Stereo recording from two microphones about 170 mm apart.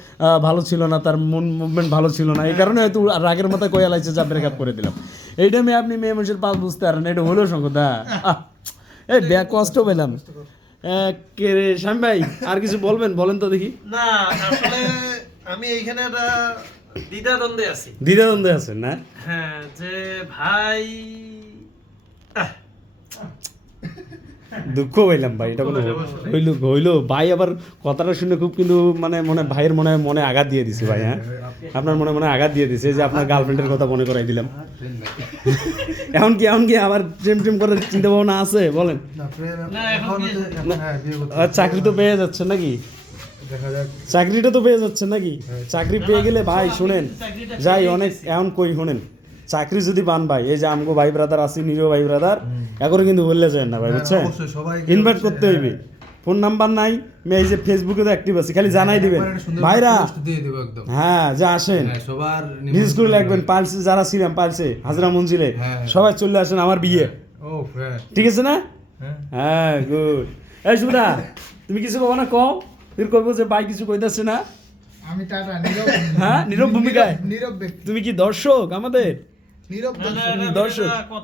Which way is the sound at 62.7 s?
25° right (ahead or behind).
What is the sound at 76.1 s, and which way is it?
A man's voice, 5° right (ahead or behind).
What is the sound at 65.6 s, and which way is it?
Speech, 35° right (ahead or behind).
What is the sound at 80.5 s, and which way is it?
A man's voice, centre (ahead or behind).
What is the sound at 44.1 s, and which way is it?
A man's voice, 25° right (ahead or behind).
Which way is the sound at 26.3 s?
Centre (ahead or behind).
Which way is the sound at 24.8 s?
15° right (ahead or behind).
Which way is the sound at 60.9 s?
20° right (ahead or behind).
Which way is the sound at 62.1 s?
40° right (ahead or behind).